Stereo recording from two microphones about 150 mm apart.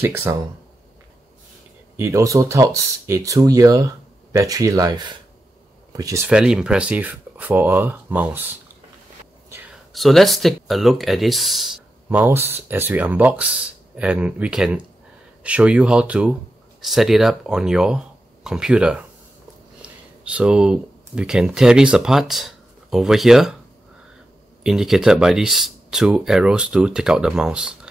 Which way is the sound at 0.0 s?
15° right (ahead or behind).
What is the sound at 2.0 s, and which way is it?
Speech, 20° right (ahead or behind).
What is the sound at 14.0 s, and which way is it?
Speech, 10° right (ahead or behind).